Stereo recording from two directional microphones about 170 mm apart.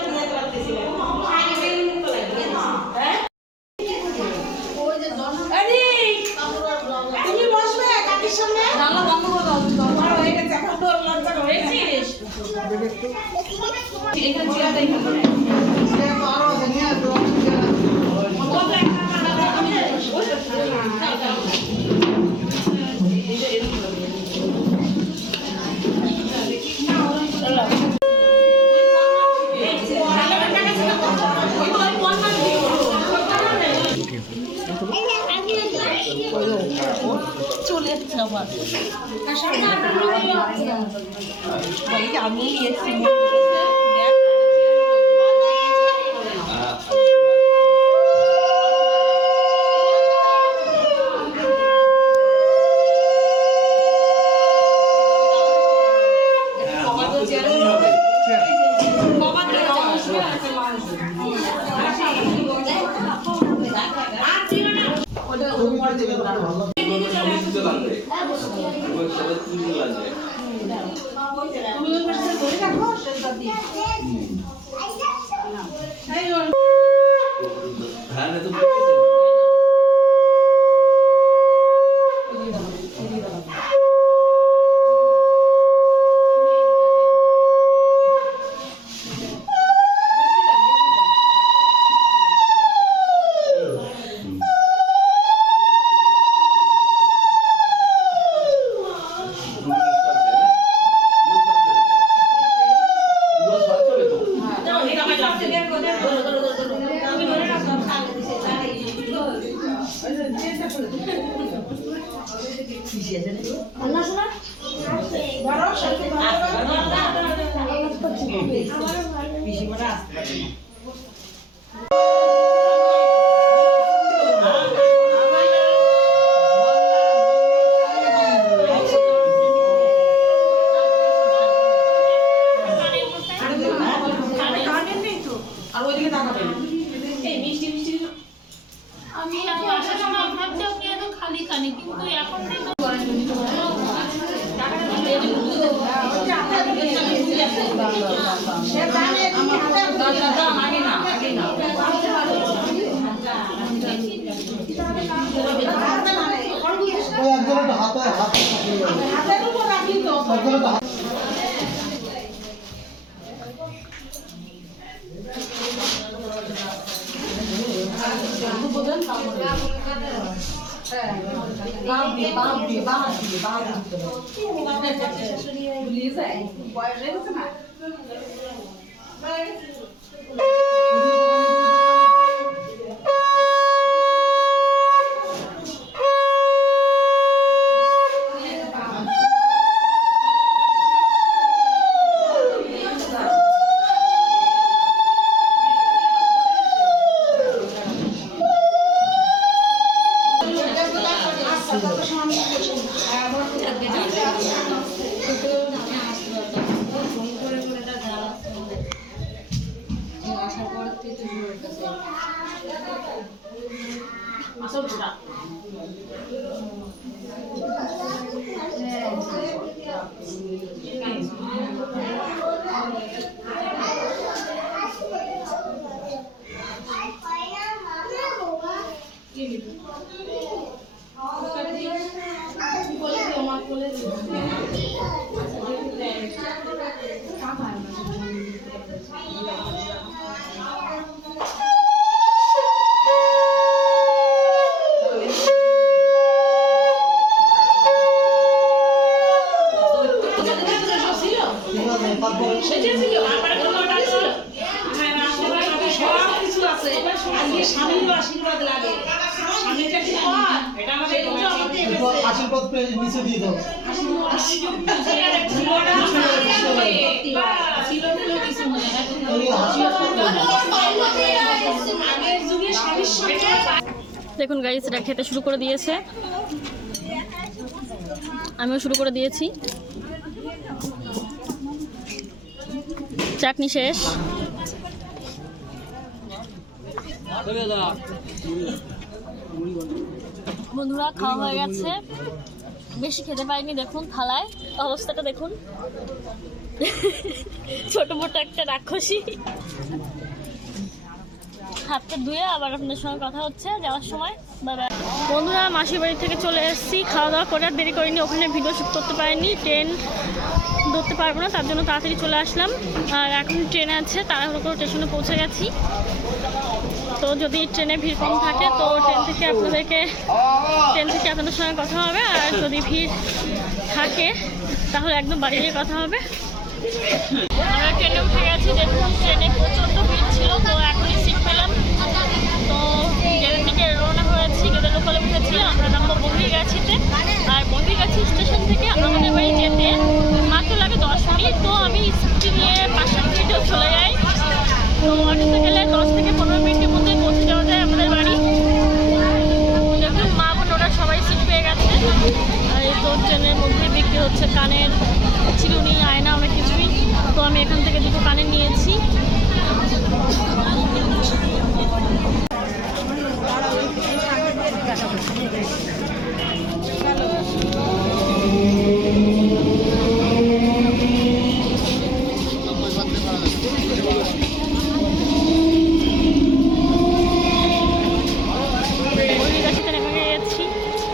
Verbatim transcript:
আমি এসছি আসার পর থেকে শুরু হইতেছে আসল পুরা আশীর্বাদ পেয়ে নিচে দিয়ে দাও দেখুন গাইস, এটা খেতে শুরু করে দিয়েছে, আমিও শুরু করে দিয়েছি। চাটনি শেষ। বন্ধুরা খাওয়া হয়ে গেছে, বেশি খেতে পাইনি। দেখুন থালায় অবস্থাটা দেখুন, ছোট মোটো একটা রাক্ষসী। হাতটা ধুয়ে আবার আপনাদের সঙ্গে কথা হচ্ছে যাওয়ার সময়। বন্ধুরা মাসির বাড়ি থেকে চলে এসেছি, খাওয়া দাওয়া করে আর দেরি করিনি, ওখানে ভিডিও শুট করতে পারিনি, ট্রেন ধরতে পারবো না, তার জন্য তাড়াতাড়ি চলে আসলাম। আর এখন ট্রেন আছে, তাড়াহুড়ো করে স্টেশনে পৌঁছে গেছি। তো যদি ট্রেনে ভিড় কম থাকে তো ট্রেন থেকে আপনাদেরকে ট্রেন থেকে আপনাদের সঙ্গে কথা হবে, আর যদি ভিড় থাকে তাহলে একদম বাড়ি গিয়ে কথা হবে। আমরা ট্রেনে উঠে গেছি, দেখুন ট্রেনে প্রচণ্ড ভিড় ছিল, তো এখনই সিট পেলাম। তো গেটের দিকে রওনা হয়েছি, গেটের লোকালে উঠেছি, আমরা নামবো বহিরগাছিতে। আর বহিরগাছি স্টেশন থেকে আমাদের বাড়ি যেতে মাত্র লাগে দশ মিনিট। তো আমি স্কুটি নিয়ে পাঁচ সাত মিনিটেও চলে যাই। তো অটোতে গেলে দশ থেকে পনেরো মিনিটের মধ্যে পৌঁছে যাওয়া যায় আমাদের বাড়ি। দেখুন মা বোন ওরা সবাই সিট পেয়ে গেছে। আর এই তো ট্রেনের মধ্যে বিক্রি হচ্ছে কানের চিরুনি, আয়না, অনেক কিছুই। তো আমি এখান থেকে দুটো কানে নিয়েছি।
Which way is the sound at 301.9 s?
5° left (ahead or behind).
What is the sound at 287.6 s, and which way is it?
Speech, 45° left (ahead or behind).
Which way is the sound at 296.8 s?
10° left (ahead or behind).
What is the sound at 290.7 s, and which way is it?
Speech, 15° left (ahead or behind).